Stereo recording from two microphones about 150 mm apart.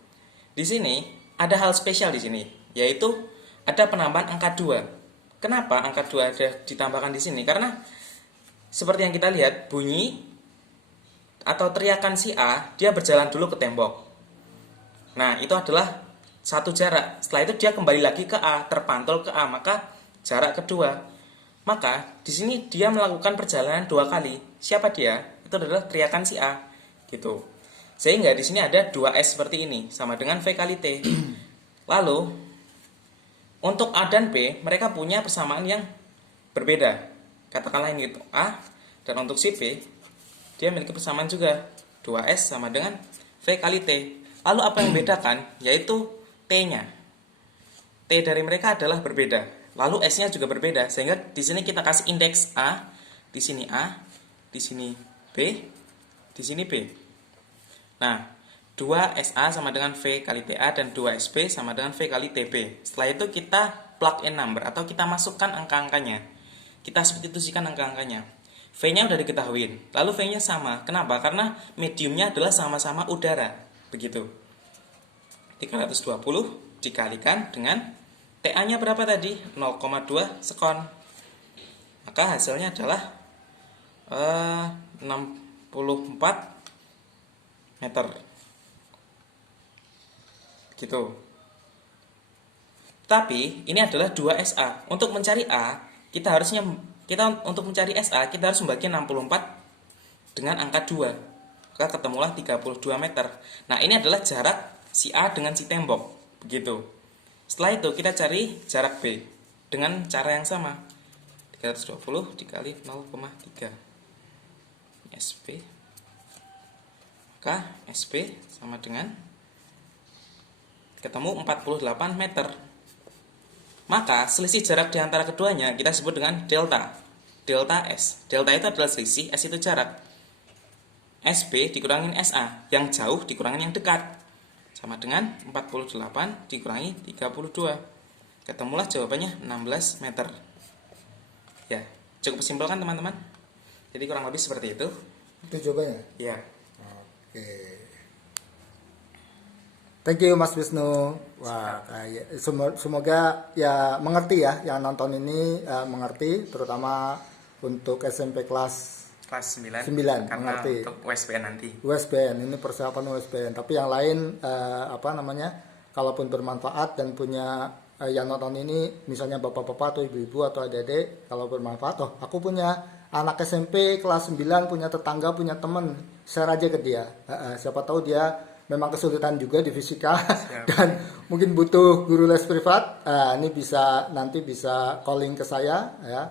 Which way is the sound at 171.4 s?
20° left (ahead or behind).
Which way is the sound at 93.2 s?
35° right (ahead or behind).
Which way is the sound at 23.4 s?
25° right (ahead or behind).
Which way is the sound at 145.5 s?
45° right (ahead or behind).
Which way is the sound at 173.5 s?
40° left (ahead or behind).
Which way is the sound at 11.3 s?
25° right (ahead or behind).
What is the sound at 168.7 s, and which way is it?
Speech, 40° left (ahead or behind).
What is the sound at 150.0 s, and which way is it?
A man's voice, 25° left (ahead or behind).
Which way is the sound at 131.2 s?
35° right (ahead or behind).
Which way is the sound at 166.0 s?
40° left (ahead or behind).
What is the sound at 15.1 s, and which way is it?
Speech, 25° right (ahead or behind).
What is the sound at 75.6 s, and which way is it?
Speech, 40° right (ahead or behind).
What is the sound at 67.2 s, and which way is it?
Speech, 40° right (ahead or behind).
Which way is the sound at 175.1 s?
40° left (ahead or behind).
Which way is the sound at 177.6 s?
15° left (ahead or behind).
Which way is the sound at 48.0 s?
25° right (ahead or behind).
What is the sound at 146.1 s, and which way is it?
Speech, 25° right (ahead or behind).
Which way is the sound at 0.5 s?
30° right (ahead or behind).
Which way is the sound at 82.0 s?
40° right (ahead or behind).